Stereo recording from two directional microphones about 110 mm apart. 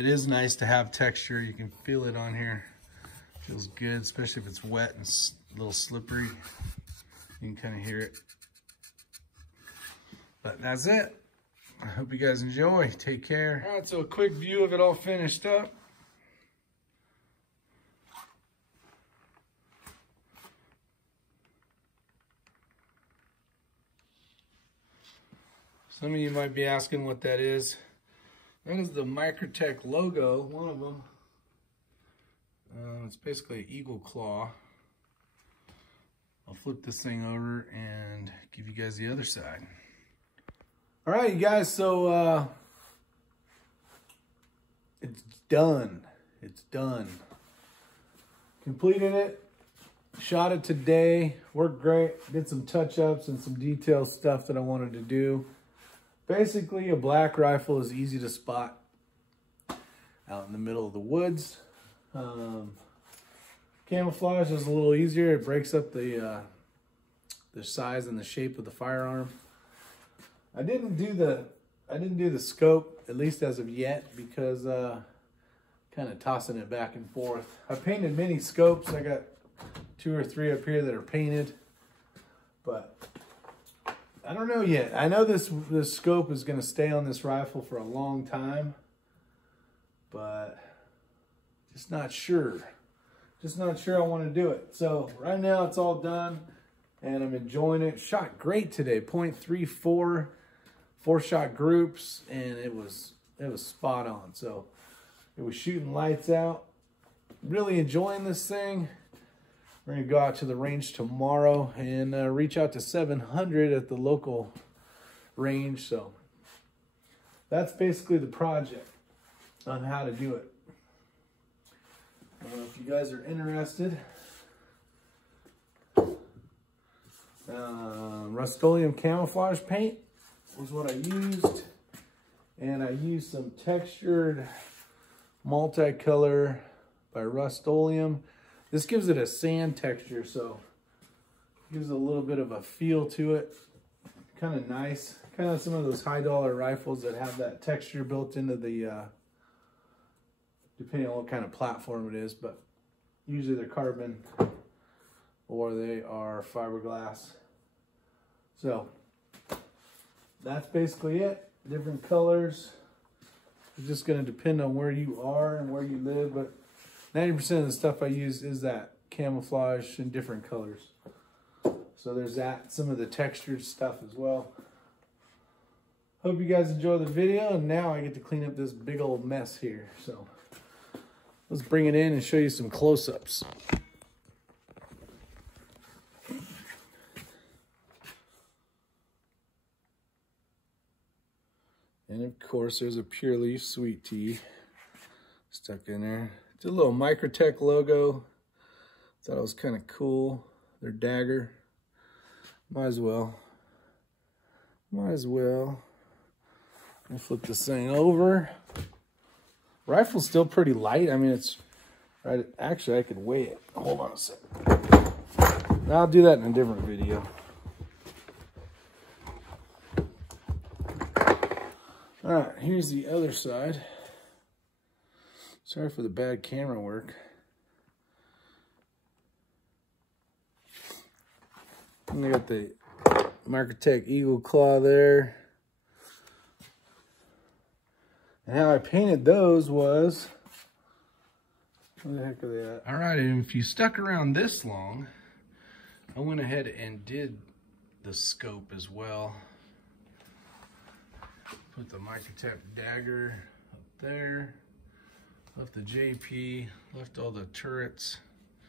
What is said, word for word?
It is nice to have texture. You can feel it on here. Feels good, especially if it's wet and a little slippery. You can kind of hear it. But that's it. I hope you guys enjoy. Take care. All right, so a quick view of it all finished up. Some of you might be asking what that is. That is the Microtech logo, one of them. Uh, it's basically an eagle claw. I'll flip this thing over and give you guys the other side. All right, you guys, so uh, it's done. It's done. Completed it. Shot it today. Worked great. Did some touch-ups and some detail stuff that I wanted to do. Basically, a black rifle is easy to spot out in the middle of the woods. Um, camouflage is a little easier. It breaks up the uh, the size and the shape of the firearm. I didn't do the I didn't do the scope, at least as of yet, because uh, kind of tossing it back and forth. I painted many scopes. I got two or three up here that are painted, but I don't know yet. I know this this scope is going to stay on this rifle for a long time, but just not sure. Just not sure I want to do it. So right now it's all done, and I'm enjoying it. Shot great today. point three four, four shot groups, and it was it was spot on. So it was shooting lights out. Really enjoying this thing. We're going to go out to the range tomorrow and uh, reach out to seven hundred at the local range. So that's basically the project on how to do it. Uh, if you guys are interested, uh, Rust-Oleum camouflage paint was what I used. And I used some textured multicolor by Rust-Oleum. This gives it a sand texture, so it gives a little bit of a feel to it. Kind of nice. Kind of some of those high dollar rifles that have that texture built into the, uh, depending on what kind of platform it is, but usually they're carbon or they are fiberglass. So that's basically it. Different colors. It's just going to depend on where you are and where you live, but ninety percent of the stuff I use is that camouflage in different colors. So there's that, some of the textured stuff as well. Hope you guys enjoy the video, and now I get to clean up this big old mess here. So let's bring it in and show you some close-ups. And of course there's a Pure Leaf Sweet Tea stuck in there. It's a little Microtech logo. Thought it was kind of cool. Their dagger. Might as well. Might as well. I'll flip this thing over. Rifle's still pretty light. I mean, it's right. Actually, I could weigh it. Hold on a second. I'll do that in a different video. All right, here's the other side. Sorry for the bad camera work. And I got the Microtech Eagle Claw there. And how I painted those was, where the heck are they at? All right, and if you stuck around this long, I went ahead and did the scope as well. Put the Microtech dagger up there. Left the J P, left all the turrets.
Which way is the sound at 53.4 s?
10° left (ahead or behind).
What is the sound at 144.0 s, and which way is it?
Speech, 10° right (ahead or behind).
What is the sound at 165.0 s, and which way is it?
Speech, 20° right (ahead or behind).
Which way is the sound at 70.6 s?
5° right (ahead or behind).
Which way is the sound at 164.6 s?
10° right (ahead or behind).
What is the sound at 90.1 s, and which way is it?
Speech, 5° right (ahead or behind).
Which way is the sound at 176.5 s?
Centre (ahead or behind).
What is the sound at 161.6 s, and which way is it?
Speech, 25° right (ahead or behind).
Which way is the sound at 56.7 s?
15° left (ahead or behind).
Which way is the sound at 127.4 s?
5° right (ahead or behind).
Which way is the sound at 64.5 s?
10° left (ahead or behind).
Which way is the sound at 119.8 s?
15° left (ahead or behind).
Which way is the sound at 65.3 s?
Centre (ahead or behind).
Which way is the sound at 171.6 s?
25° right (ahead or behind).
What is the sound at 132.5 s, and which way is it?
Speech, 20° right (ahead or behind).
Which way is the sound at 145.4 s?
15° right (ahead or behind).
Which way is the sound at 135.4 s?
Centre (ahead or behind).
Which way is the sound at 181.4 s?
Centre (ahead or behind).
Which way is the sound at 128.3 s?
20° left (ahead or behind).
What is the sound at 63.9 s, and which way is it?
Speech, centre (ahead or behind).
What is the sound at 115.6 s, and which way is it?
Speech, centre (ahead or behind).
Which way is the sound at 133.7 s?
50° right (ahead or behind).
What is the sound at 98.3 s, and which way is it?
Speech, 5° left (ahead or behind).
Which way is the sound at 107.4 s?
10° left (ahead or behind).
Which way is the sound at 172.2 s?
10° right (ahead or behind).